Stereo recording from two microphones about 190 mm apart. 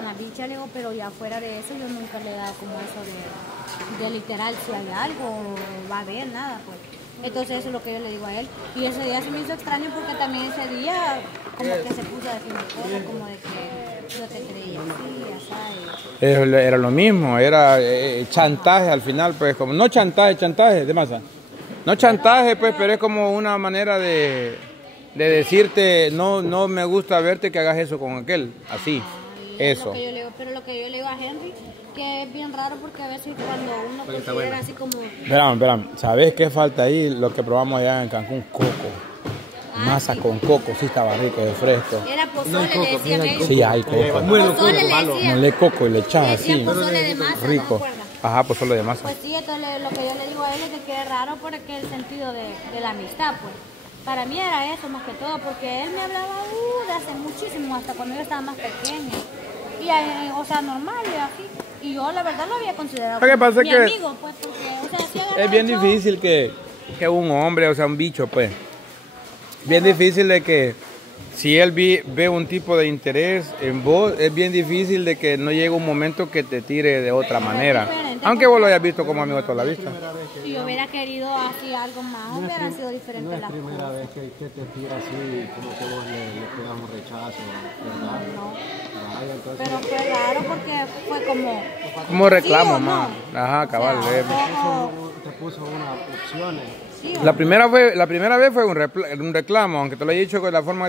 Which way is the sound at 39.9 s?
25° right (ahead or behind).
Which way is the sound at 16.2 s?
15° right (ahead or behind).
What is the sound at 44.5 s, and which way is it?
A woman's voice, 45° left (ahead or behind).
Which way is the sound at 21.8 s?
20° right (ahead or behind).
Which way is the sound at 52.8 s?
10° left (ahead or behind).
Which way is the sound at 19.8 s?
30° right (ahead or behind).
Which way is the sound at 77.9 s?
15° left (ahead or behind).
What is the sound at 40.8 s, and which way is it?
Speech, 25° right (ahead or behind).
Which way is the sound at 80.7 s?
40° left (ahead or behind).